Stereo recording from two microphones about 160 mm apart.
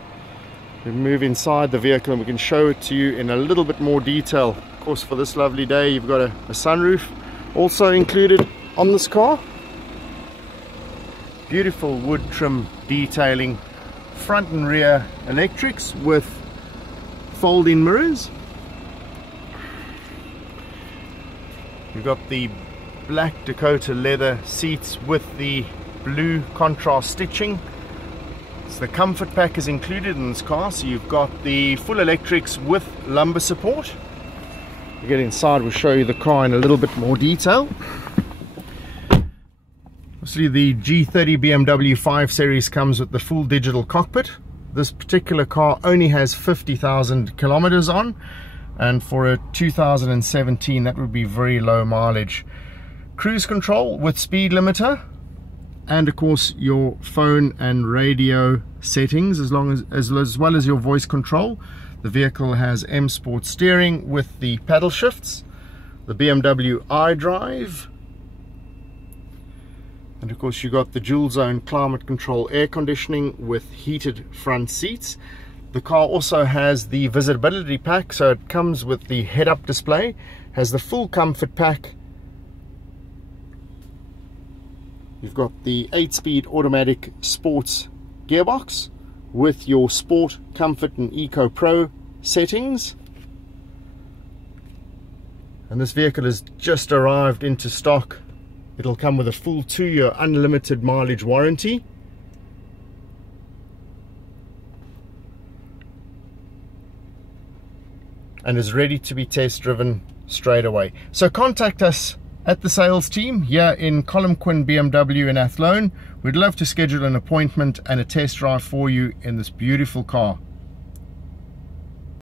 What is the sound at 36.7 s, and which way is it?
Speech, 20° left (ahead or behind).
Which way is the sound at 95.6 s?
15° left (ahead or behind).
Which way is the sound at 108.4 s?
15° right (ahead or behind).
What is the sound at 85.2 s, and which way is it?
Speech, 25° left (ahead or behind).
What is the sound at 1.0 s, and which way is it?
Speech, centre (ahead or behind).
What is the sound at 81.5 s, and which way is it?
Speech, 25° left (ahead or behind).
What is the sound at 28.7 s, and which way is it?
Speech, 5° left (ahead or behind).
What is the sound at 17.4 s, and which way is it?
Speech, 20° left (ahead or behind).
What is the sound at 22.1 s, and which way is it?
Speech, centre (ahead or behind).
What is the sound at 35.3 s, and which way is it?
Speech, centre (ahead or behind).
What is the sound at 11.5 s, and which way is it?
Speech, 10° left (ahead or behind).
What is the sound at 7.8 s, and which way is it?
Speech, 20° left (ahead or behind).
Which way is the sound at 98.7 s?
40° left (ahead or behind).